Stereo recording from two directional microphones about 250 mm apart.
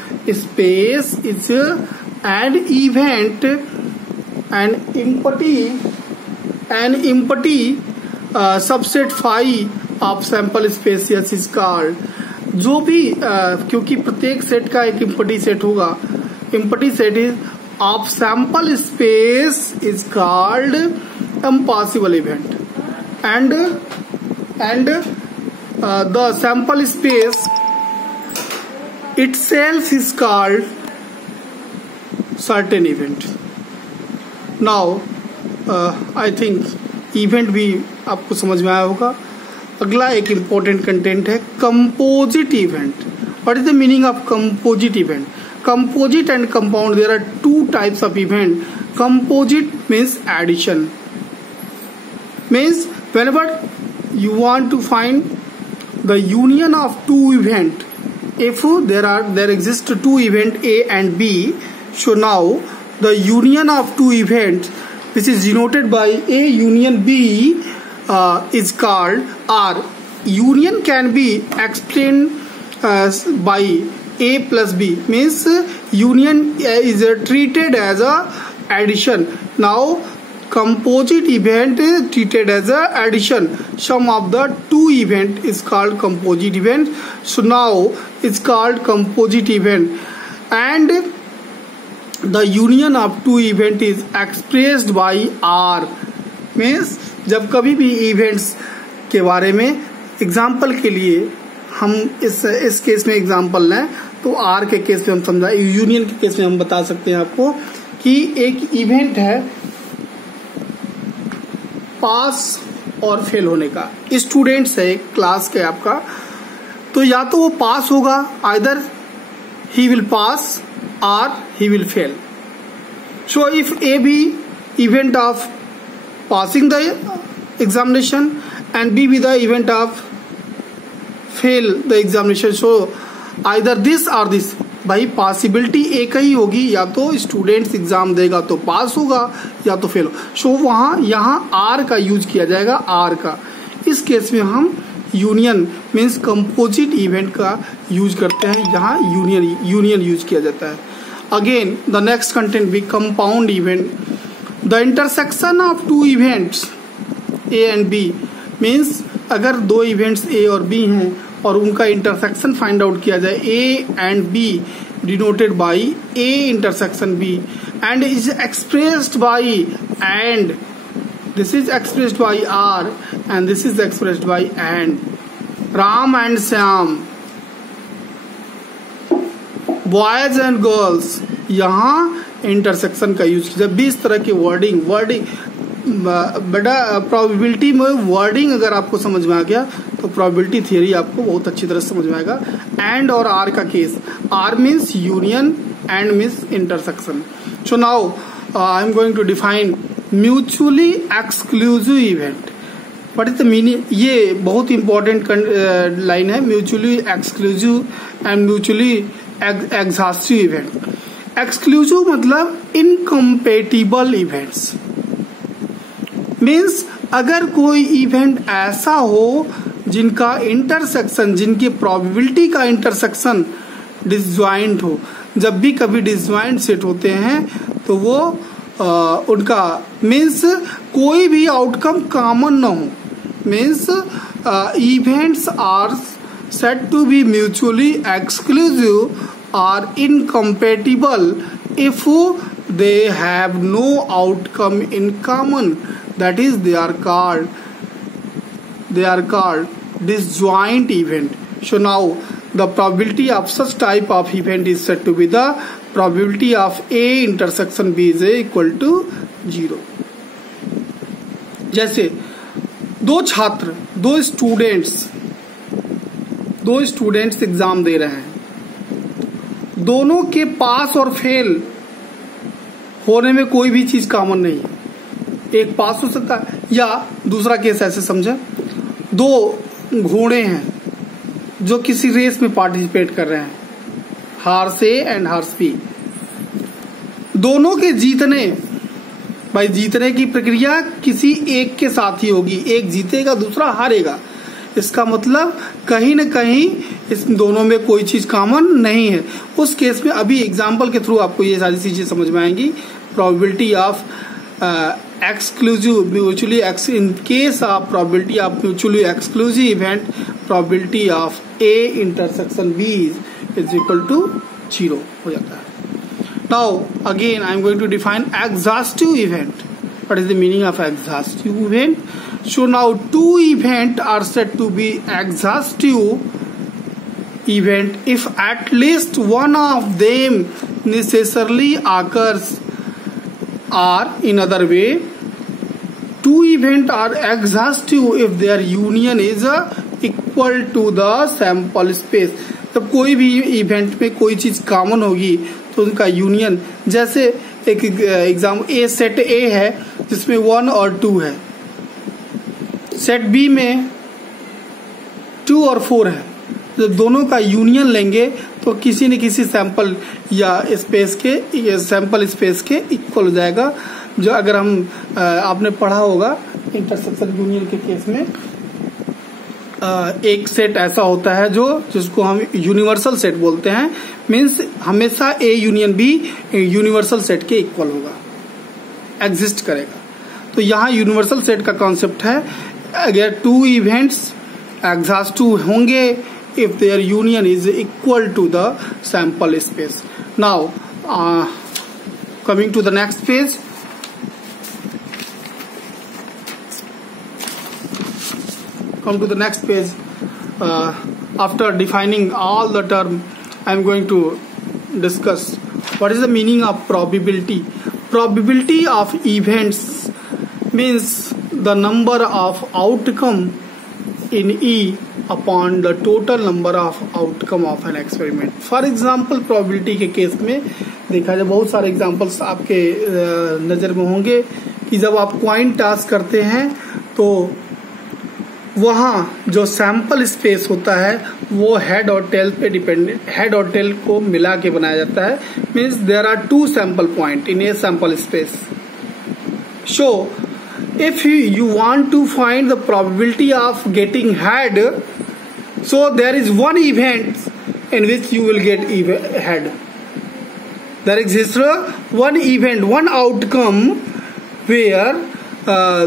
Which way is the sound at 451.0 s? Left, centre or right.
Centre.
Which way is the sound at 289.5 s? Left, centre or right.
Centre.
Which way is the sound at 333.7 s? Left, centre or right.
Centre.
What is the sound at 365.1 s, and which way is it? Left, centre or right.
Speech, centre.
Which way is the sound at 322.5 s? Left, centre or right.
Centre.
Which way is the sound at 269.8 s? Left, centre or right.
Centre.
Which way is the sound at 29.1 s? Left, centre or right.
Centre.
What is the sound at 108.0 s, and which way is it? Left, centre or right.
Speech, centre.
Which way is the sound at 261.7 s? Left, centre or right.
Centre.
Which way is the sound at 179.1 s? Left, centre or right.
Left.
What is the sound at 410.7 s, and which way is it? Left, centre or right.
A woman's voice, centre.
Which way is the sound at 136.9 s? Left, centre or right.
Centre.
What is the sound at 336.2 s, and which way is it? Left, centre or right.
Speech, centre.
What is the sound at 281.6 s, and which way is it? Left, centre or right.
Speech, centre.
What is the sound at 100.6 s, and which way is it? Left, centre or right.
Speech, centre.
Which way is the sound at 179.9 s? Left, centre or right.
Centre.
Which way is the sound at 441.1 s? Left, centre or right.
Centre.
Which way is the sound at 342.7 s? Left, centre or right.
Centre.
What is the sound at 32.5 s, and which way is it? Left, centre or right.
Speech, centre.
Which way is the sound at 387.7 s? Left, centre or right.
Centre.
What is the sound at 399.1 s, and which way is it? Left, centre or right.
Speech, centre.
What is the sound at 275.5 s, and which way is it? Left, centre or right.
Speech, centre.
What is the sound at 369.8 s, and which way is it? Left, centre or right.
Speech, centre.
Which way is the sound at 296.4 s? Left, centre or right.
Centre.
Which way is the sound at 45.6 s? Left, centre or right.
Centre.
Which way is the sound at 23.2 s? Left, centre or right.
Centre.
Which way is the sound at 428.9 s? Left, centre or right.
Centre.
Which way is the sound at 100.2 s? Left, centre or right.
Centre.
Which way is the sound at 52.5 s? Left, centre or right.
Centre.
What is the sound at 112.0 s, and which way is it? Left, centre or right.
Speech, centre.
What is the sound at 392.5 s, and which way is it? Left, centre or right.
Speech, centre.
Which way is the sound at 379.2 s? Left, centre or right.
Centre.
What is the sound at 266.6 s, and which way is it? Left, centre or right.
Speech, centre.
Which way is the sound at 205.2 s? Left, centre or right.
Centre.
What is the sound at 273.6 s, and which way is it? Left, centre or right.
Speech, centre.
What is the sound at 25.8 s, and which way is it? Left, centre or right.
Speech, centre.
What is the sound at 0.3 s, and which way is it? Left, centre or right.
A woman's voice, centre.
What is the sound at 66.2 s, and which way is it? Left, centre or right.
Speech, right.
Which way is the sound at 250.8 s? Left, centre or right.
Centre.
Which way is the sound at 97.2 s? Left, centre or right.
Centre.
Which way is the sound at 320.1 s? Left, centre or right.
Centre.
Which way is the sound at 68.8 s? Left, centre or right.
Centre.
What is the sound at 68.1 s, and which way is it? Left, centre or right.
Speech, centre.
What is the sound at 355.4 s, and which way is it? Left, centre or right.
Speech, centre.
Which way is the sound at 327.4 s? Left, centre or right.
Centre.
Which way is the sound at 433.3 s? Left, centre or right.
Centre.